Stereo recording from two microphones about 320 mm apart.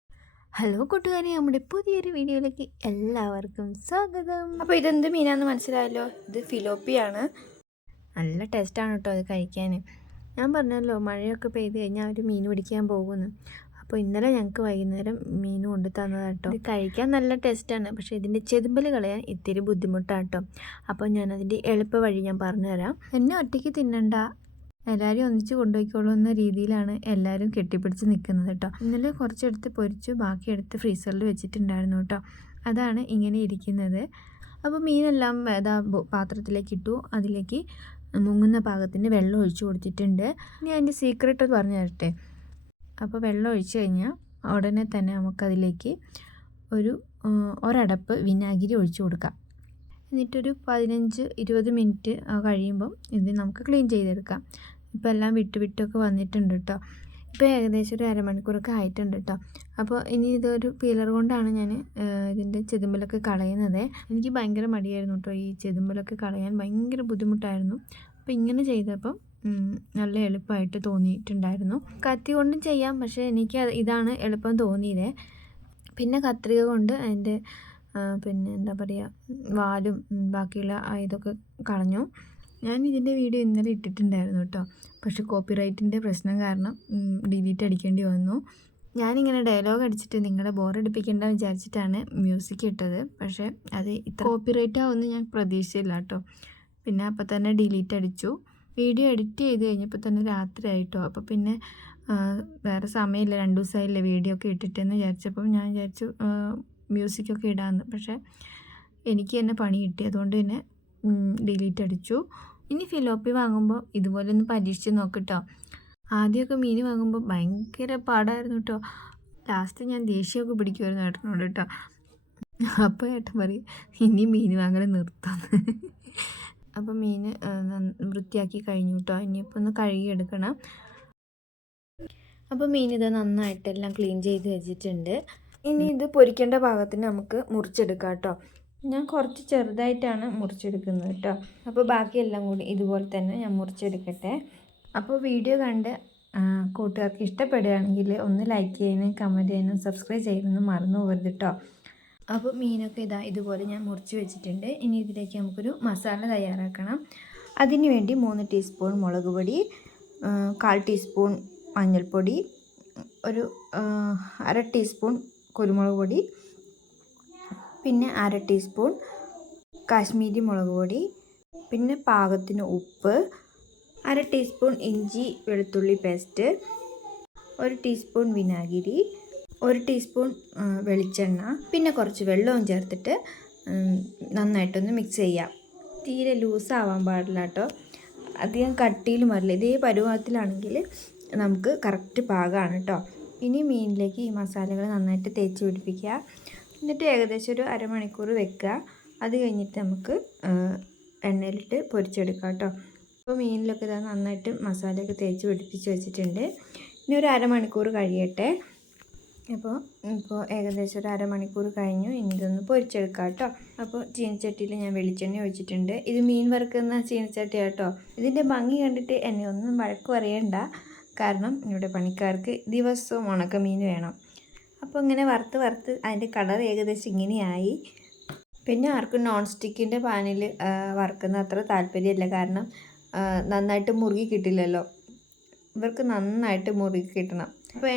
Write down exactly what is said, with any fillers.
Hello കൂട്ടുകാരെ, നമ്മുടെ പുതിയൊരു വീഡിയോയിലേക്ക് എല്ലാവർക്കും സ്വാഗതം. അപ്പോൾ ഇതെന്ത് മീനാന്ന് മനസ്സിലായല്ലോ, ഇത് ഫിലോപ്പിയാണ്. നല്ല ടേസ്റ്റാണ് കേട്ടോ അത് കഴിക്കാൻ. ഞാൻ പറഞ്ഞല്ലോ മഴയൊക്കെ പെയ്ത് കഴിഞ്ഞാൽ അവർ മീൻ പിടിക്കാൻ പോകുന്നു. അപ്പോൾ ഇന്നലെ ഞങ്ങൾക്ക് വൈകുന്നേരം മീൻ കൊണ്ട് തന്നതാണ് കേട്ടോ. ഇത് കഴിക്കാൻ നല്ല ടേസ്റ്റാണ്, പക്ഷേ ഇതിൻ്റെ ചെതുമ്പൽ കളയാൻ ഇത്തിരി ബുദ്ധിമുട്ടാണ് കേട്ടോ. അപ്പോൾ ഞാനതിൻ്റെ എളുപ്പ വഴി ഞാൻ പറഞ്ഞുതരാം. എന്നെ ഒറ്റയ്ക്ക് തിന്നണ്ട, എല്ലാവരും ഒന്നിച്ച് കൊണ്ടുപോയിക്കോളൂ എന്ന രീതിയിലാണ് എല്ലാവരും കെട്ടിപ്പിടിച്ച് നിൽക്കുന്നത് കേട്ടോ. ഇന്നലെ കുറച്ചെടുത്ത് പൊരിച്ചു, ബാക്കിയെടുത്ത് ഫ്രീസറിൽ വെച്ചിട്ടുണ്ടായിരുന്നു കേട്ടോ. അതാണ് ഇങ്ങനെ ഇരിക്കുന്നത്. അപ്പോൾ മീനെല്ലാം ഏതാ പാത്രത്തിലേക്ക് ഇട്ടു, അതിലേക്ക് മുങ്ങുന്ന പാകത്തിന് വെള്ളം ഒഴിച്ചു കൊടുത്തിട്ടുണ്ട്. ഇനി അതിൻ്റെ സീക്രട്ട് പറഞ്ഞു തരട്ടെ. അപ്പോൾ വെള്ളം ഒഴിച്ചു കഴിഞ്ഞാൽ ഉടനെ തന്നെ നമുക്കതിലേക്ക് ഒരു ഒരടപ്പ് വിനാഗിരി ഒഴിച്ചു കൊടുക്കാം. എന്നിട്ടൊരു പതിനഞ്ച് ഇരുപത് മിനിറ്റ് കഴിയുമ്പം ഇത് നമുക്ക് ക്ലീൻ ചെയ്തെടുക്കാം. ഇപ്പോൾ എല്ലാം വിട്ട് വിട്ടൊക്കെ വന്നിട്ടുണ്ട് കേട്ടോ. ഇപ്പോൾ ഏകദേശം ഒരു അരമണിക്കൂറൊക്കെ ആയിട്ടുണ്ട് കേട്ടോ. അപ്പോൾ ഇനി ഇതൊരു പീലർ കൊണ്ടാണ് ഞാൻ ഇതിൻ്റെ ചെതുമ്പലൊക്കെ കളയുന്നത്. എനിക്ക് ഭയങ്കര മടിയായിരുന്നു കേട്ടോ, ഈ ചെതുമ്പലൊക്കെ കളയാൻ ഭയങ്കര ബുദ്ധിമുട്ടായിരുന്നു. അപ്പോൾ ഇങ്ങനെ ചെയ്തപ്പം നല്ല എളുപ്പമായിട്ട് തോന്നിയിട്ടുണ്ടായിരുന്നു. കത്തി കൊണ്ടും ചെയ്യാം, പക്ഷേ എനിക്ക് ഇതാണ് എളുപ്പം തോന്നിയത്. പിന്നെ കത്രിക കൊണ്ട് അതിൻ്റെ പിന്നെ എന്താ പറയുക വാലും ബാക്കിയുള്ള ഇതൊക്കെ കളഞ്ഞു. ഞാൻ ഇതിൻ്റെ വീഡിയോ ഇന്നലെ ഇട്ടിട്ടുണ്ടായിരുന്നു കേട്ടോ, പക്ഷേ കോപ്പിറൈറ്റിൻ്റെ പ്രശ്നം കാരണം ഡിലീറ്റ് അടിക്കേണ്ടി വന്നു. ഞാനിങ്ങനെ ഡയലോഗ് അടിച്ചിട്ട് നിങ്ങളെ ബോറടിപ്പിക്കേണ്ട വിചാരിച്ചിട്ടാണ് മ്യൂസിക് ഇട്ടത്, പക്ഷേ അത് ഇത്ര കോപ്പിറൈറ്റ് ആവുമെന്ന് ഞാൻ പ്രതീക്ഷിച്ചില്ല കേട്ടോ. പിന്നെ അപ്പോൾ തന്നെ ഡിലീറ്റ് അടിച്ചു. വീഡിയോ എഡിറ്റ് ചെയ്ത് കഴിഞ്ഞപ്പോൾ തന്നെ രാത്രി ആയിട്ടോ. അപ്പോൾ പിന്നെ വേറെ സമയമില്ല, രണ്ട് ദിവസമായില്ലേ വീഡിയോ ഒക്കെ ഇട്ടിട്ടെന്ന് വിചാരിച്ചപ്പം ഞാൻ വിചാരിച്ചു മ്യൂസിക്കൊക്കെ ഇടാമെന്ന്. പക്ഷേ എനിക്ക് തന്നെ പണി കിട്ടി, അതുകൊണ്ട് തന്നെ ഡിലീറ്റ് അടിച്ചു. ഇനി ഫിലോപ്പി വാങ്ങുമ്പോൾ ഇതുപോലെ ഒന്ന് പരീക്ഷിച്ച് നോക്കിട്ടോ. ആദ്യമൊക്കെ മീൻ വാങ്ങുമ്പോൾ ഭയങ്കര പാടായിരുന്നു കേട്ടോ. ലാസ്റ്റ് ഞാൻ ദേഷ്യമൊക്കെ പിടിക്കുമായിരുന്നു ഏട്ടനോട് കേട്ടോ. അപ്പോൾ ഏട്ടൻ പറയും ഇനി മീൻ വാങ്ങൽ നിർത്താമെന്ന്. അപ്പോൾ മീൻ വൃത്തിയാക്കി കഴിഞ്ഞു കേട്ടോ. ഇനിയിപ്പോൾ ഒന്ന് കഴുകിയെടുക്കണം. അപ്പോൾ മീൻ ഇത് നന്നായിട്ടെല്ലാം ക്ലീൻ ചെയ്ത് വെച്ചിട്ടുണ്ട്. ഇനി ഇത് പൊരിക്കേണ്ട പാകത്തിന് നമുക്ക് മുറിച്ചെടുക്കാം കേട്ടോ. ഞാൻ കുറച്ച് ചെറുതായിട്ടാണ് മുറിച്ചെടുക്കുന്നത് കേട്ടോ. അപ്പോൾ ബാക്കിയെല്ലാം കൂടി ഇതുപോലെ തന്നെ ഞാൻ മുറിച്ചെടുക്കട്ടെ. അപ്പോൾ വീഡിയോ കണ്ട് കൂട്ടുകാർക്ക് ഇഷ്ടപ്പെടുകയാണെങ്കിൽ ഒന്ന് ലൈക്ക് ചെയ്യാനും കമൻറ്റ് ചെയ്യാനും സബ്സ്ക്രൈബ് ചെയ്യാനൊന്നും മറന്നു പോകരുത് കേട്ടോ. അപ്പോൾ മീനൊക്കെ ഇതാ ഇതുപോലെ ഞാൻ മുറിച്ച് വെച്ചിട്ടുണ്ട്. ഇനി ഇതിലേക്ക് നമുക്കൊരു മസാല തയ്യാറാക്കണം. അതിന് വേണ്ടി മൂന്ന് ടീസ്പൂൺ മുളക് പൊടി, കാൽ ടീസ്പൂൺ മഞ്ഞൾപ്പൊടി, ഒരു അര ടീസ്പൂൺ കുരുമുളക് പൊടി, പിന്നെ അര ടീസ്പൂൺ കാശ്മീരി മുളക് പൊടി, പിന്നെ പാകത്തിന് ഉപ്പ്, അര ടീസ്പൂൺ ഇഞ്ചി വെളുത്തുള്ളി പേസ്റ്റ്, ഒരു ടീസ്പൂൺ വിനാഗിരി, ഒരു ടീസ്പൂൺ വെളിച്ചെണ്ണ, പിന്നെ കുറച്ച് വെള്ളവും ചേർത്തിട്ട് നന്നായിട്ടൊന്ന് മിക്സ് ചെയ്യാം. തീരെ ലൂസാവാൻ പാടില്ല കേട്ടോ, അധികം കട്ടിയിലും വരില്ല. ഇതേ പരുവത്തിലാണെങ്കിൽ നമുക്ക് കറക്റ്റ് പാകമാണ് കേട്ടോ. ഇനി മീനിലേക്ക് ഈ മസാലകൾ നന്നായിട്ട് തേച്ച് പിടിപ്പിക്കുക. എന്നിട്ട് ഏകദേശം ഒരു അരമണിക്കൂർ വെക്കുക. അത് കഴിഞ്ഞിട്ട് നമുക്ക് എണ്ണയിലിട്ട് പൊരിച്ചെടുക്കാം കേട്ടോ. അപ്പോൾ മീനിലൊക്കെ ഇതാ നന്നായിട്ട് മസാലയൊക്കെ തേച്ച് പിടിപ്പിച്ച് വെച്ചിട്ടുണ്ട്. ഇനി ഒരു അരമണിക്കൂർ കഴിയട്ടെ. അപ്പോൾ ഇപ്പോൾ ഏകദേശം ഒരു അരമണിക്കൂർ കഴിഞ്ഞു. ഇനി ഇതൊന്ന് പൊരിച്ചെടുക്കാം കേട്ടോ. അപ്പോൾ ചീനച്ചട്ടിയിൽ ഞാൻ വെളിച്ചെണ്ണ ഒഴിച്ചിട്ടുണ്ട്. ഇത് മീൻ വറുക്കുന്ന ചീനച്ചട്ടിയാണ് കേട്ടോ. ഇതിൻ്റെ ഭംഗി കണ്ടിട്ട് എന്നെ ഒന്നും വഴക്ക് പറയണ്ട, കാരണം ഇവിടെ പണിക്കാർക്ക് ദിവസവും ഉണക്കമീൻ വേണം. അപ്പോൾ ഇങ്ങനെ വറുത്ത് വറുത്ത് അതിൻ്റെ കളർ ഏകദേശം ഇങ്ങനെയായി. പിന്നെ ആർക്കും നോൺ സ്റ്റിക്കിൻ്റെ പാനിൽ വറുക്കുന്ന അത്ര താല്പര്യമില്ല, കാരണം നന്നായിട്ട് മുറുകി കിട്ടില്ലല്ലോ. ഇവർക്ക് നന്നായിട്ട് മുറുകി കിട്ടണം. അപ്പോൾ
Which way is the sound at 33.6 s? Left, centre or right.
Left.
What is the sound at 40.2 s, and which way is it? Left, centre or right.
A woman's voice, centre.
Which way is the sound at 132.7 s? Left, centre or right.
Right.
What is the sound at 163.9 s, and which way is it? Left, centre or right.
Speech, centre.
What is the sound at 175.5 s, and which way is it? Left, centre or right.
Speech, centre.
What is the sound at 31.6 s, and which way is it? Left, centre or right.
Speech, left.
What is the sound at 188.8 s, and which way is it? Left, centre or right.
Speech, centre.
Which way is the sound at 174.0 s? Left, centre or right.
Centre.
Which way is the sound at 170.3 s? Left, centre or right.
Left.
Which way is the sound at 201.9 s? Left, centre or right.
Centre.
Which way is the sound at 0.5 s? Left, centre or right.
Centre.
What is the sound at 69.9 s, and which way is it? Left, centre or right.
A woman's voice, centre.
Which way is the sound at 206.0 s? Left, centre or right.
Left.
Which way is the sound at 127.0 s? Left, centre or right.
Centre.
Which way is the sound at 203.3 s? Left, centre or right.
Centre.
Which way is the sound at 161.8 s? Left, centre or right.
Left.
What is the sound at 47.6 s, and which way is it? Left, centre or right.
Speech, centre.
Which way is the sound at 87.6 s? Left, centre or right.
Centre.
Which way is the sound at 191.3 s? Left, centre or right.
Centre.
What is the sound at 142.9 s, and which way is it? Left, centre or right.
A woman's voice, centre.